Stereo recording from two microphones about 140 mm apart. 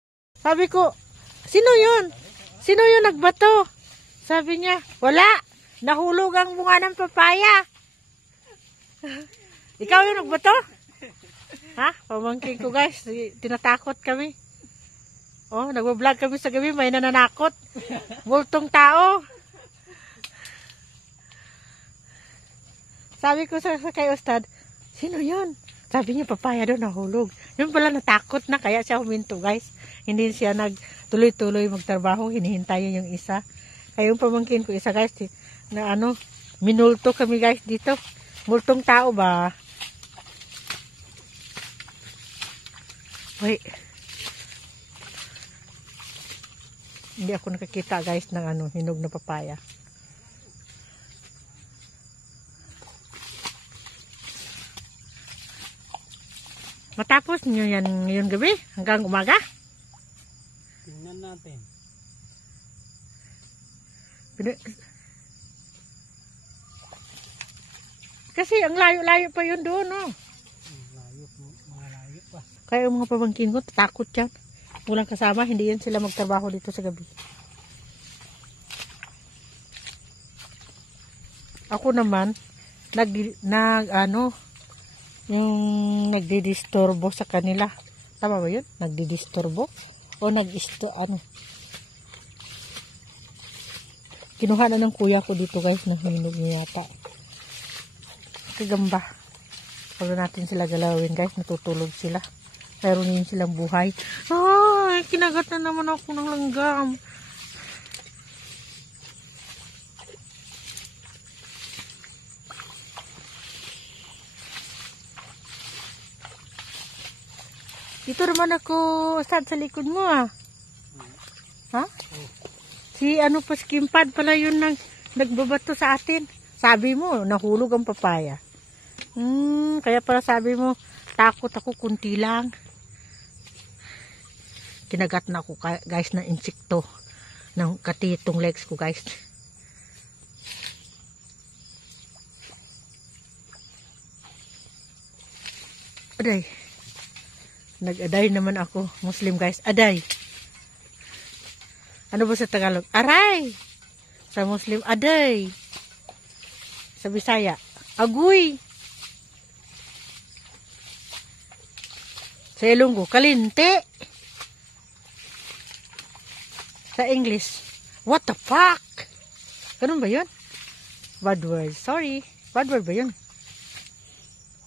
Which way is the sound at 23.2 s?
Centre (ahead or behind).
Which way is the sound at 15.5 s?
Centre (ahead or behind).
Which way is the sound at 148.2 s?
15° left (ahead or behind).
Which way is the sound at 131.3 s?
15° left (ahead or behind).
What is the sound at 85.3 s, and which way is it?
Speech, 50° left (ahead or behind).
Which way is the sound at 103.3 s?
25° left (ahead or behind).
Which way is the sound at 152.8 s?
10° left (ahead or behind).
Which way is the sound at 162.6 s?
5° left (ahead or behind).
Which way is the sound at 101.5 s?
20° right (ahead or behind).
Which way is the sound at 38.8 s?
10° left (ahead or behind).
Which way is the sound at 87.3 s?
35° left (ahead or behind).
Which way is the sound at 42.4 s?
Centre (ahead or behind).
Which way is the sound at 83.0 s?
5° left (ahead or behind).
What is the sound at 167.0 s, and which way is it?
Speech, 10° left (ahead or behind).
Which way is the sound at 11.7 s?
Centre (ahead or behind).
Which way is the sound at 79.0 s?
5° right (ahead or behind).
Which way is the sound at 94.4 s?
35° left (ahead or behind).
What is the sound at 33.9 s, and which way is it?
Speech, 20° right (ahead or behind).